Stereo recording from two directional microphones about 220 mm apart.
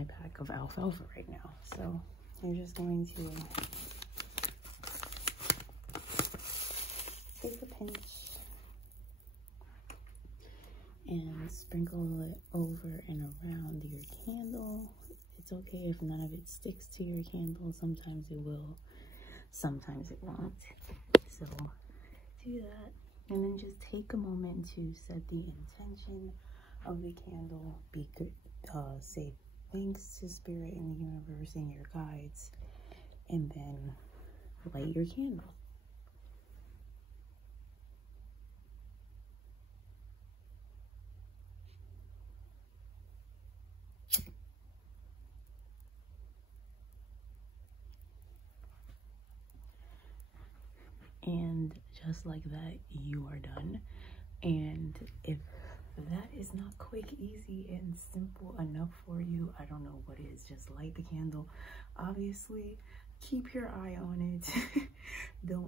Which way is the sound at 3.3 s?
25° left (ahead or behind).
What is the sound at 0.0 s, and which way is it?
Speech, 15° left (ahead or behind).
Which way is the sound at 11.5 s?
15° left (ahead or behind).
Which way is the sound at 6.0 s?
25° left (ahead or behind).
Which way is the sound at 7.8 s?
25° left (ahead or behind).